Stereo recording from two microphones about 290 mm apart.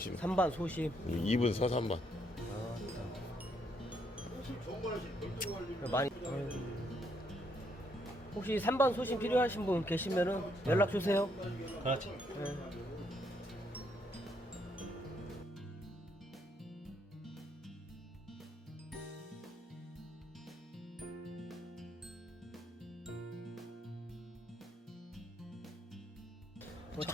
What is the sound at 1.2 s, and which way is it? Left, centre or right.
A man's voice, left.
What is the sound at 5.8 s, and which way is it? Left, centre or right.
Speech, centre.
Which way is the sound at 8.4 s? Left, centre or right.
Centre.